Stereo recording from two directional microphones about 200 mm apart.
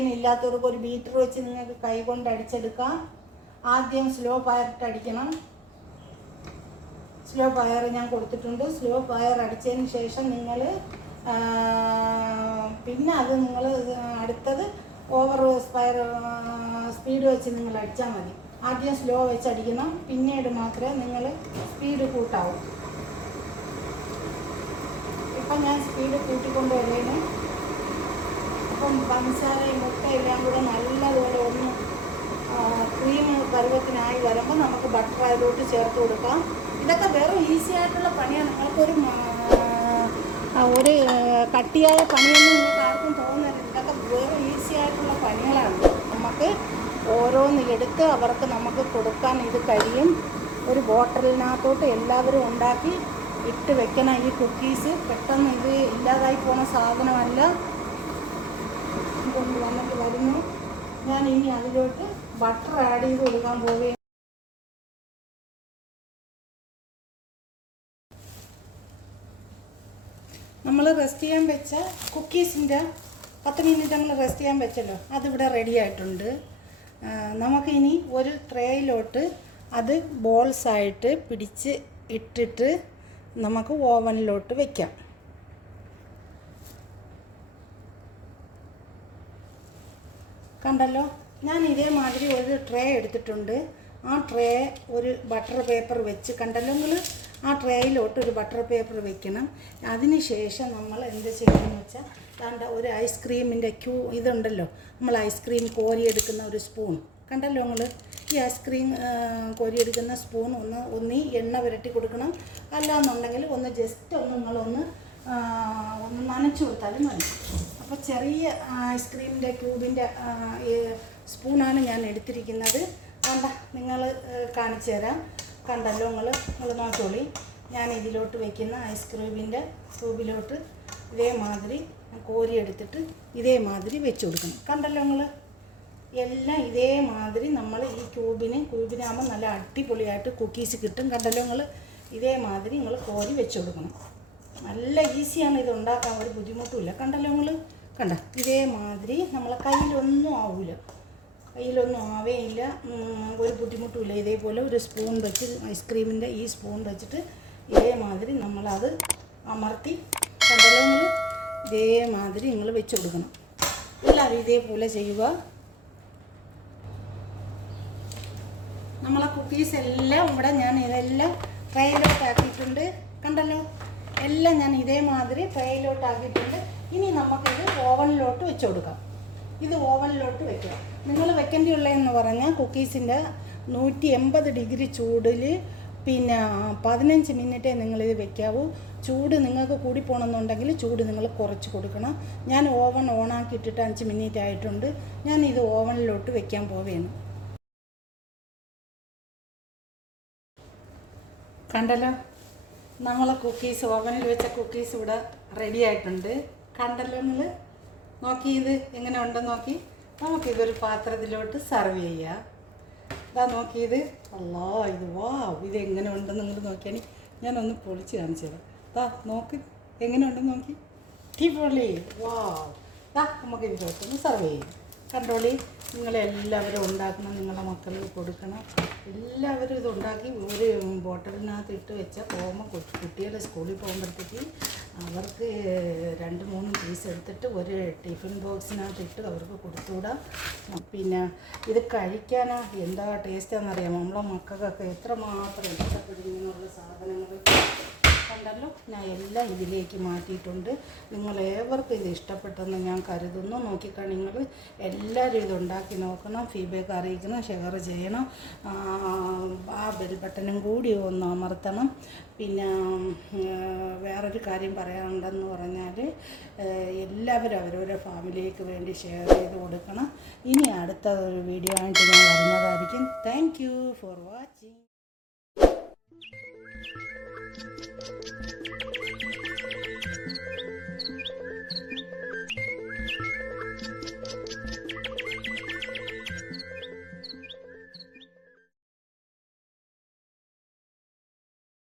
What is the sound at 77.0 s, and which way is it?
A woman's voice, 45° left (ahead or behind).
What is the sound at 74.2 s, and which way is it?
A woman's voice, 40° left (ahead or behind).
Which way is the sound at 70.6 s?
45° left (ahead or behind).